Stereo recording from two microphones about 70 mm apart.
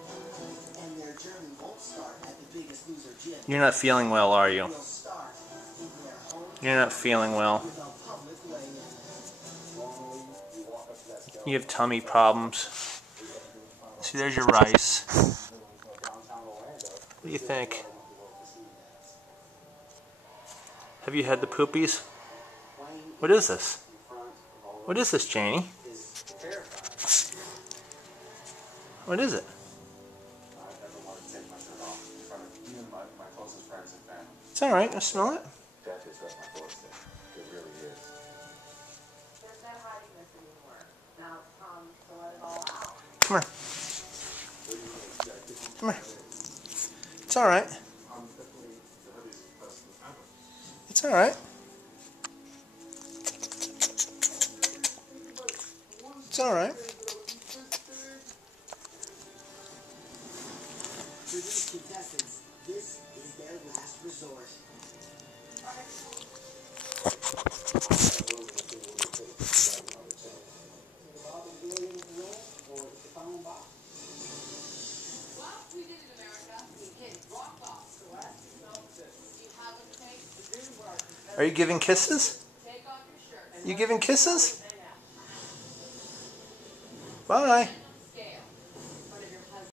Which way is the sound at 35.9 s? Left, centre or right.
Right.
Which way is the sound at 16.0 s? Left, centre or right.
Centre.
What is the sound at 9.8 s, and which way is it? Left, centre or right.
Music, centre.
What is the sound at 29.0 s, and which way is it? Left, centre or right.
Speech, right.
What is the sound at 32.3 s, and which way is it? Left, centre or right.
Bow-wow, centre.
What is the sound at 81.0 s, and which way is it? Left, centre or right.
Speech, centre.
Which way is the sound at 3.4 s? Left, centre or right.
Centre.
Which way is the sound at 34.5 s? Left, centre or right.
Centre.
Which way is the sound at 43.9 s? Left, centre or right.
Centre.